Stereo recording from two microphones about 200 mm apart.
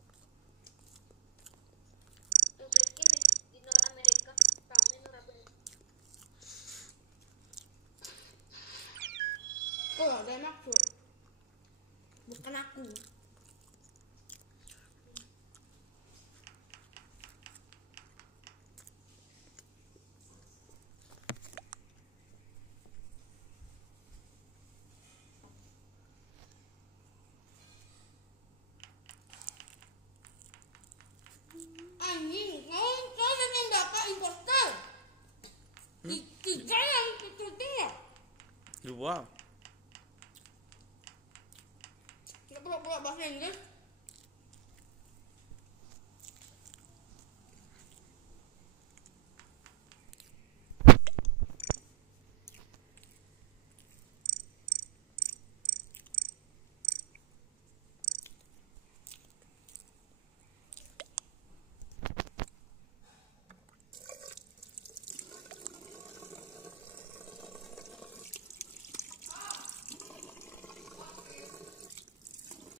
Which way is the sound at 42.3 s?
45° left (ahead or behind).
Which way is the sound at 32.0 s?
50° left (ahead or behind).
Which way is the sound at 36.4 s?
45° left (ahead or behind).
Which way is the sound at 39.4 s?
50° right (ahead or behind).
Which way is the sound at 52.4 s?
10° left (ahead or behind).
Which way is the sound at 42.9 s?
45° left (ahead or behind).